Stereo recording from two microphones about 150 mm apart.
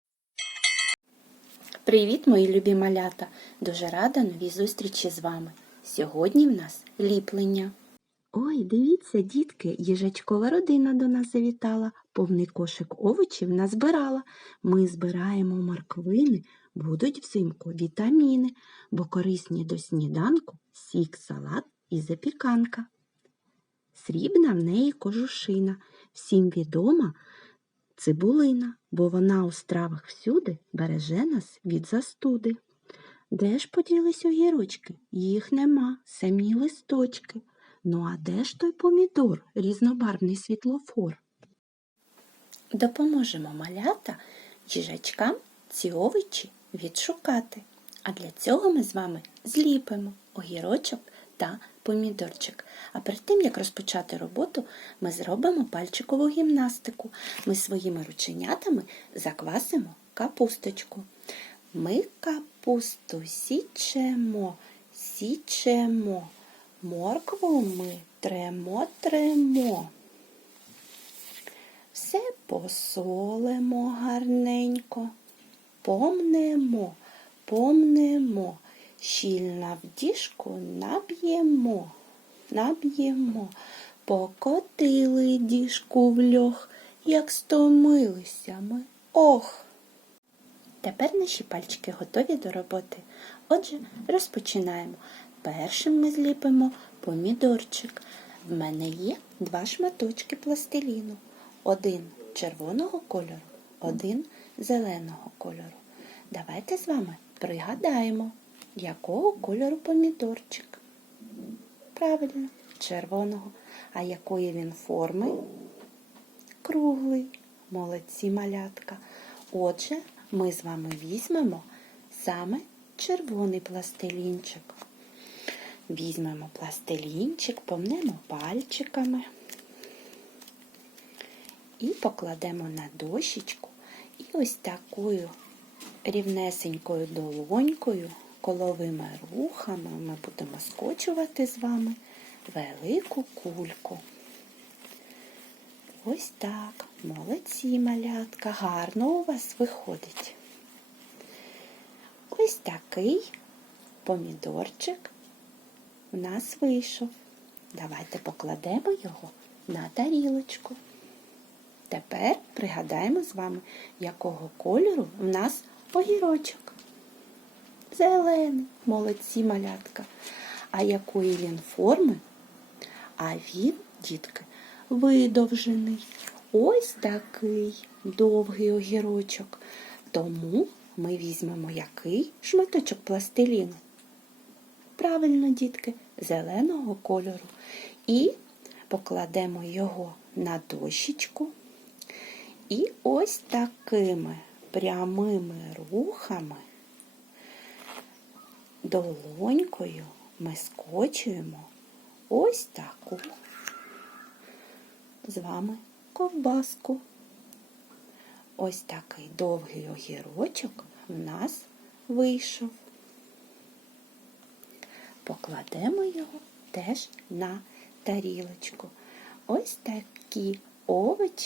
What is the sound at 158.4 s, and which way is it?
Speech, 30° left (ahead or behind).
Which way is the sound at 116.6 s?
25° left (ahead or behind).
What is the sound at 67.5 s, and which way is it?
Speech, centre (ahead or behind).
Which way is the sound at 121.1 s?
25° left (ahead or behind).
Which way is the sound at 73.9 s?
20° left (ahead or behind).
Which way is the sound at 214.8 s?
25° left (ahead or behind).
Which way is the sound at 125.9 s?
50° right (ahead or behind).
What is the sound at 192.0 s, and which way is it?
Whispering, 20° left (ahead or behind).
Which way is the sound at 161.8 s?
25° left (ahead or behind).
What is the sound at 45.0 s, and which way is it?
Speech, 20° left (ahead or behind).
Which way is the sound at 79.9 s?
20° left (ahead or behind).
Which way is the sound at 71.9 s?
20° left (ahead or behind).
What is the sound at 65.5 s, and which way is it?
Speech, 25° left (ahead or behind).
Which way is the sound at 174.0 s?
20° left (ahead or behind).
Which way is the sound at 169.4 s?
25° left (ahead or behind).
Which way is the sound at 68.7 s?
20° left (ahead or behind).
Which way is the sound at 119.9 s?
50° right (ahead or behind).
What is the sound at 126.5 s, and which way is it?
Speech, 40° right (ahead or behind).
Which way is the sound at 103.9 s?
25° left (ahead or behind).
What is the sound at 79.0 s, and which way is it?
Speech, 25° left (ahead or behind).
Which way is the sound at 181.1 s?
25° left (ahead or behind).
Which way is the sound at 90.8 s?
25° left (ahead or behind).